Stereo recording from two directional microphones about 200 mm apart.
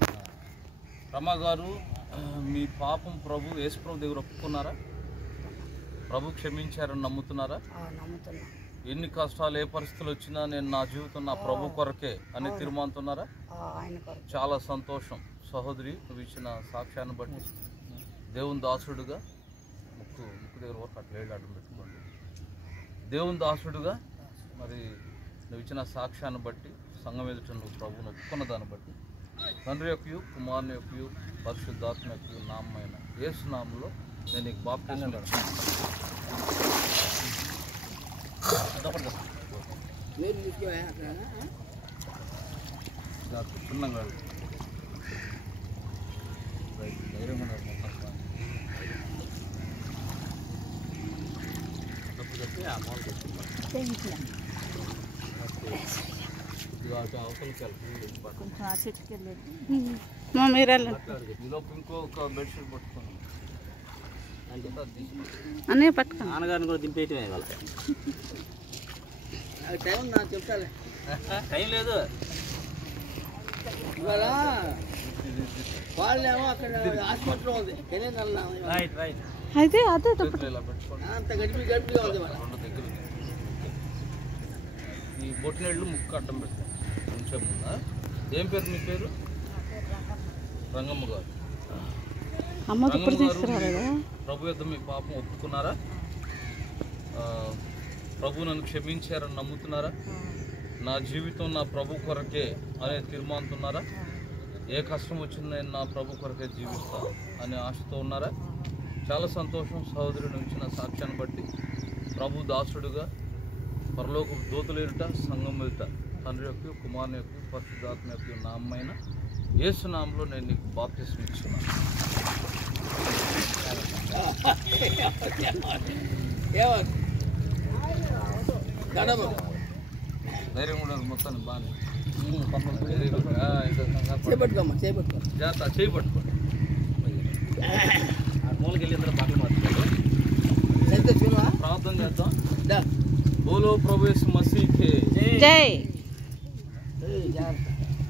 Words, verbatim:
రమ గారు మీ పాపం ప్రభు యేసు ప్రభు దగ్గర ఒప్పుకున్నారా? ప్రభు క్షమించారని నమ్ముతున్నారా? నమ్ముతున్నా. ఎన్ని కష్టాలు ఏ పరిస్థితులు వచ్చినా నేను నా జీవితం నా ప్రభు కొరకే అని తీర్మానిస్తున్నారా? చాలా సంతోషం సహోదరి, నువ్వు ఇచ్చిన సాక్ష్యాన్ని బట్టి దేవుని దాసుడుగా ముక్కు ముక్కు దగ్గర వరకు అట్లా ఏళ్ళు అడ్డం పెట్టుకోండి. దేవుని దాసుడుగా మరి నువ్వు ఇచ్చిన సాక్ష్యాన్ని బట్టి సంఘం ఎదుట నువ్వు ప్రభువును ఒప్పుకున్న దాన్ని బట్టి తండ్రి యొక్కయు కుమారుని యొక్కయు పరిశుద్ధాత్మ యొక్కయు నామమైన యేసు నామములో నేను నీకు బాప్తిజం చిన్నంగా ధైర్యంగా ఇంకొక బెడ్షీట్ పట్టుకోండి అన్నీ పట్టుకో. నాన్నగారిని కూడా దింపేయటమే వాళ్ళ టైం నాకు చెప్తాలే, టైం లేదు ఇవాళ. వాళ్ళేమో అక్కడ హాస్పిటల్లో ఉంది అయితే అదే అంత గడిపి గడిపిగా ఉంది. ఈ బొట్టినీళ్ళు ముక్కు అడ్డం పెట్టాను కొంచెం ముందా. ఏం పేరు మీ పేరు? రంగమ్మ గారు. ప్రభు యొద్ద మీ పాపం ఒప్పుకున్నారా? ప్రభు నన్ను క్షమించారని నమ్ముతున్నారా? నా జీవితం నా ప్రభు కొరకే అనే తీర్మానిస్తున్నారా? ఏ కష్టం వచ్చిందో నేను నా ప్రభు కొరకే జీవిస్తాను అనే ఆశతో ఉన్నారా? చాలా సంతోషం సహోదరుడు ఇచ్చిన సాక్ష్యాన్ని బట్టి ప్రభు దాసుడుగా పరలోక దూతలు ఎదుట సంఘం ఎదుట తండ్రి యొక్క కుమారుని యొక్క పరిశుద్ధాత్మ యొక్క నామమైన యేసు నామములో నేను నీకు బాప్తిస్మం ఇస్తున్నాను. ధైర్యం కూడా మొత్తాన్ని బాగానే చేపట్టుకోమ్మా చేపట్టుకో జాగ్రత్త చేయి పట్టుకోండి. మూలకి వెళ్ళి అందరూ పాటలు మాట్లాడుకోండి. ప్రార్థన చేద్దాం. बोलो प्रभु यीशु मसीह के जय।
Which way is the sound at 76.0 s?
20° right (ahead or behind).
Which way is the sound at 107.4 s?
Centre (ahead or behind).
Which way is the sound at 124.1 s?
35° right (ahead or behind).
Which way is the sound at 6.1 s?
5° left (ahead or behind).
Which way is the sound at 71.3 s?
Centre (ahead or behind).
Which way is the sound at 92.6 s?
Centre (ahead or behind).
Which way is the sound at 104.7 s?
Centre (ahead or behind).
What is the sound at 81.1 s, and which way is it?
Speech, 25° right (ahead or behind).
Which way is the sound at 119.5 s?
5° left (ahead or behind).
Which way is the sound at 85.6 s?
5° left (ahead or behind).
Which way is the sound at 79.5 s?
5° left (ahead or behind).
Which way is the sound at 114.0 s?
10° left (ahead or behind).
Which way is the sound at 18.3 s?
Centre (ahead or behind).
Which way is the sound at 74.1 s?
20° right (ahead or behind).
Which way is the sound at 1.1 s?
Centre (ahead or behind).